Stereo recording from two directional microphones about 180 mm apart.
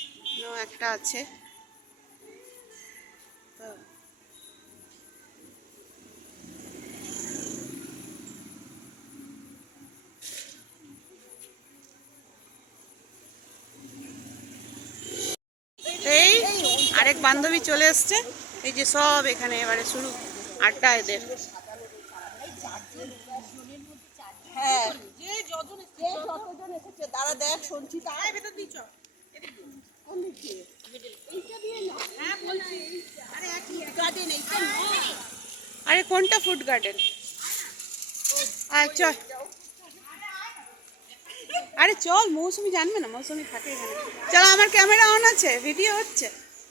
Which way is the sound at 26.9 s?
35° left (ahead or behind).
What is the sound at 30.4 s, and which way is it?
Speech, 45° left (ahead or behind).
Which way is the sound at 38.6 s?
25° left (ahead or behind).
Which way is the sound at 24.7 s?
20° left (ahead or behind).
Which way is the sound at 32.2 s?
80° left.